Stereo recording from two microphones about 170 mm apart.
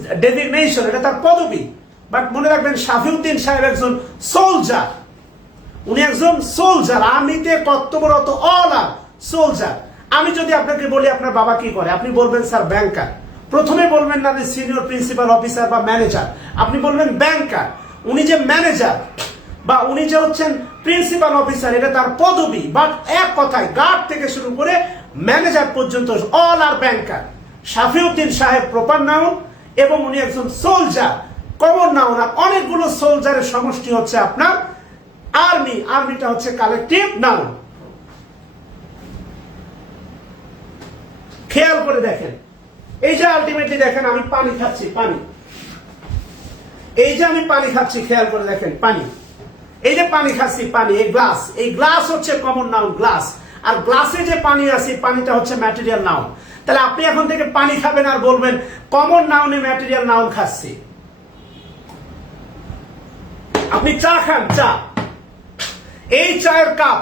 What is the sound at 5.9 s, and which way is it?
A man's voice, 5° right (ahead or behind).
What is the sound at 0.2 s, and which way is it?
A man's voice, 5° right (ahead or behind).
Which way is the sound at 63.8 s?
10° right (ahead or behind).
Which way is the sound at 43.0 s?
10° right (ahead or behind).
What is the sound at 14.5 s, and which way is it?
A man's voice, centre (ahead or behind).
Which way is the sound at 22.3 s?
Centre (ahead or behind).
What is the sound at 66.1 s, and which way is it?
A man's voice, 10° left (ahead or behind).